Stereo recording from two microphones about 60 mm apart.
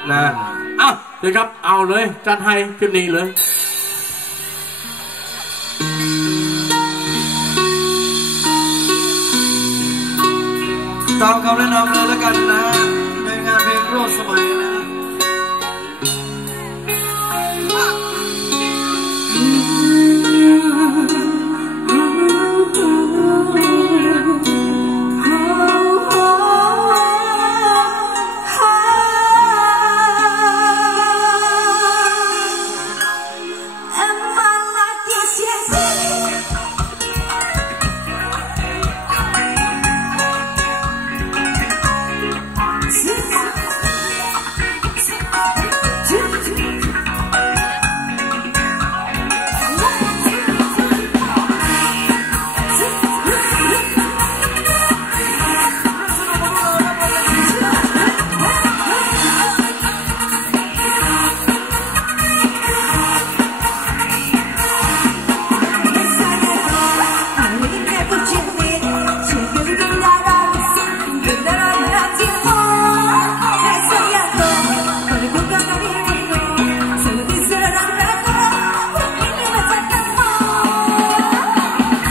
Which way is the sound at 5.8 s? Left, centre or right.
Right.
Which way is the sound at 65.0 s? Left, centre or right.
Right.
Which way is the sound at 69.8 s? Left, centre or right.
Right.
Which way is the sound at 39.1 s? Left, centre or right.
Right.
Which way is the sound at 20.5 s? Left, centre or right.
Right.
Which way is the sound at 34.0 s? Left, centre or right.
Right.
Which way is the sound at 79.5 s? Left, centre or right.
Right.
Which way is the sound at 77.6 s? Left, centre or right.
Right.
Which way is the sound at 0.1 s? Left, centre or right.
Right.